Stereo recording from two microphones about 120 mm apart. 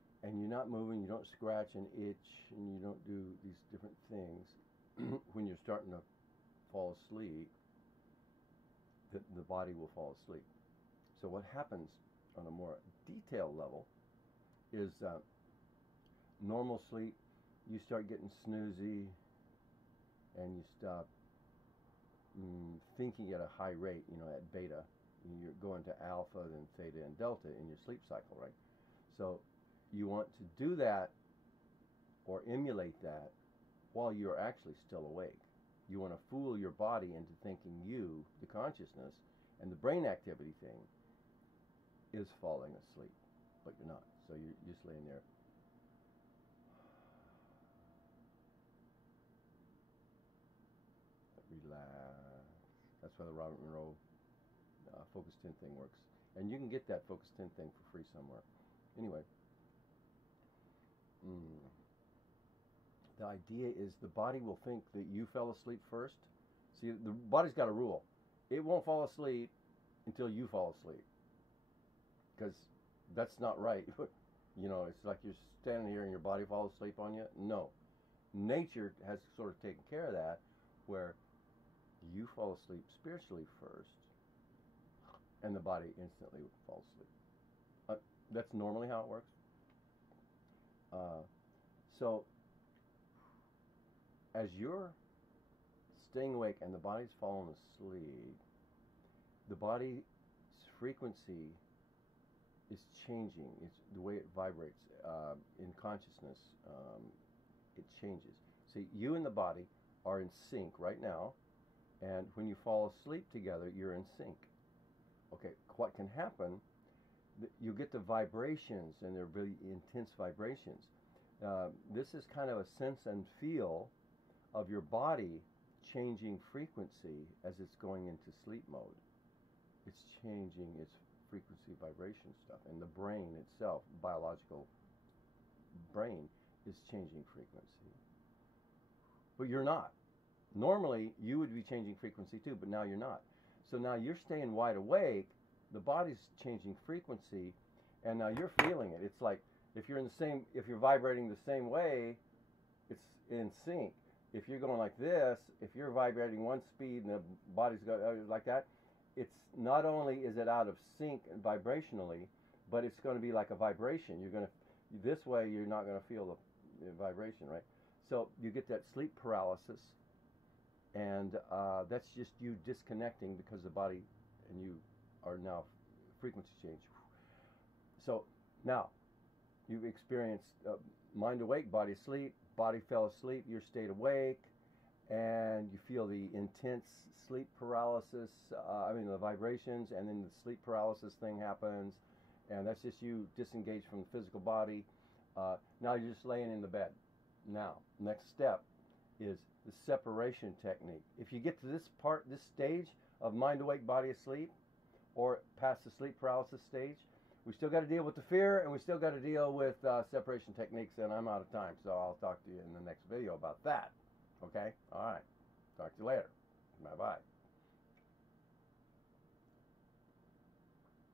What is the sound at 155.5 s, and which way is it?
Speech, 35° left (ahead or behind).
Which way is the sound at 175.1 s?
35° left (ahead or behind).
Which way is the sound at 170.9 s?
35° left (ahead or behind).